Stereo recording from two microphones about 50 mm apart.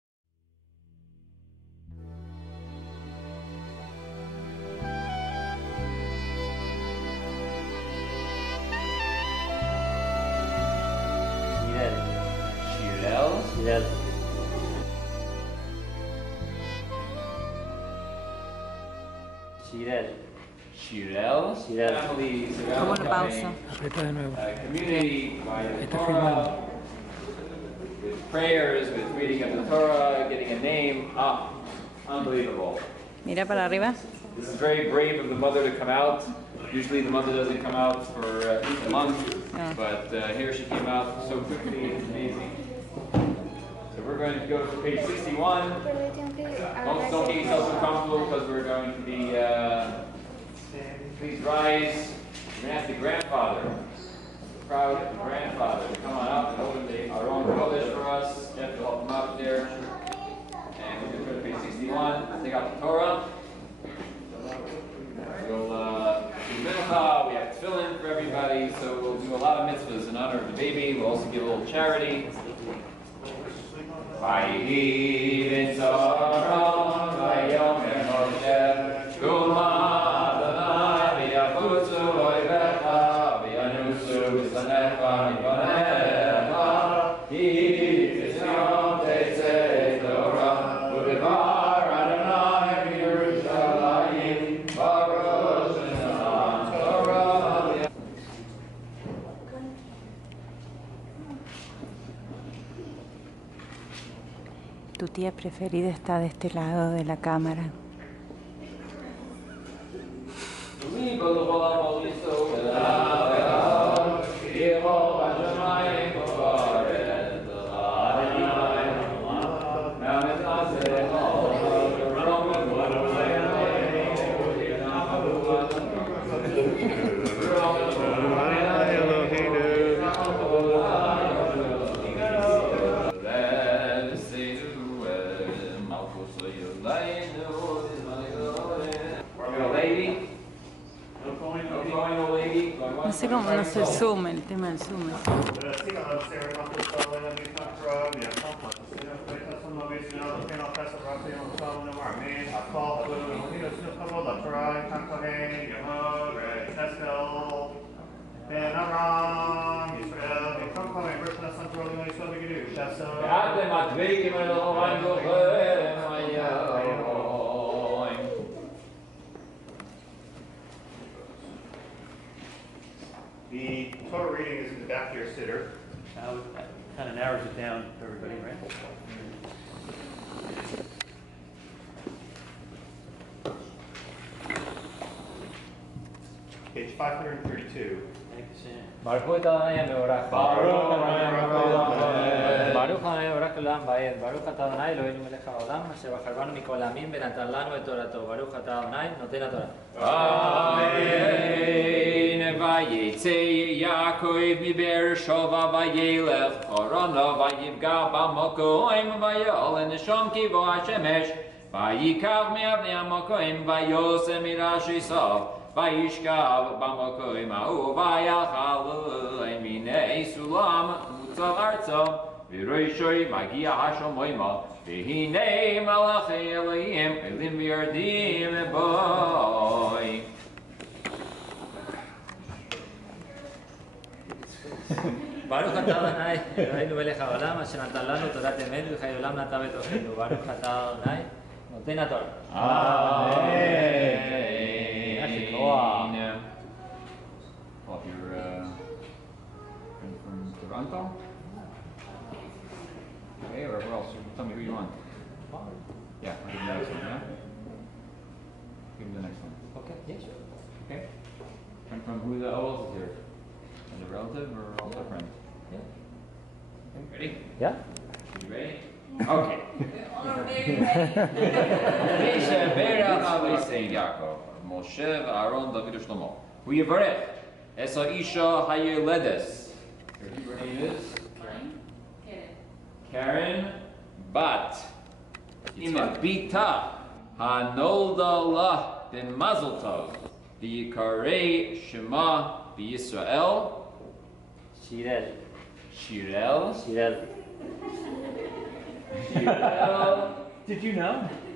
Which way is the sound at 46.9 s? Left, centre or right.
Left.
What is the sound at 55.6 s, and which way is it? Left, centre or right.
A man's voice, centre.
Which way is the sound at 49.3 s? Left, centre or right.
Left.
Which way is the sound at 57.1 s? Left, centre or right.
Left.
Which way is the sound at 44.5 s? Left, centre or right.
Left.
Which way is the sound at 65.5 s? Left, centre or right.
Left.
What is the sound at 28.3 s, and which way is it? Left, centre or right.
A man's voice, centre.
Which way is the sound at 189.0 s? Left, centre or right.
Left.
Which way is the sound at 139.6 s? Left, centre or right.
Left.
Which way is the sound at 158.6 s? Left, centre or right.
Left.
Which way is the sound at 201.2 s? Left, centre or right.
Centre.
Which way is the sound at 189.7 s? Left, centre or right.
Centre.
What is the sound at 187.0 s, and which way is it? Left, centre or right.
Speech, left.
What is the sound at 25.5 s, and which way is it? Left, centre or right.
A man's voice, left.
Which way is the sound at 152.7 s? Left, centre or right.
Left.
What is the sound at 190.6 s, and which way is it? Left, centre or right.
A man's voice, left.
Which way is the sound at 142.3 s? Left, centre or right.
Left.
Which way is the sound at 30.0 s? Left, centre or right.
Left.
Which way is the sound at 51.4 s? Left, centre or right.
Left.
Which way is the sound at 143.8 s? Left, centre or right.
Centre.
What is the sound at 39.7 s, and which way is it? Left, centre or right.
A man's voice, left.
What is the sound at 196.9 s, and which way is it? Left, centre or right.
Chant, centre.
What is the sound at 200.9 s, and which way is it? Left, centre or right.
A man's voice, left.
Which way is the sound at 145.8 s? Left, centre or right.
Left.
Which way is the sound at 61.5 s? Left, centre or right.
Centre.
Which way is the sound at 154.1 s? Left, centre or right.
Left.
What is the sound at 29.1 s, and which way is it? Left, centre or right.
A man's voice, left.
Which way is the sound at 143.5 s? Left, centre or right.
Centre.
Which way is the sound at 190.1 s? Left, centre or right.
Left.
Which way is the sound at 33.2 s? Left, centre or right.
Centre.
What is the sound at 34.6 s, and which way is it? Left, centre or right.
A man's voice, left.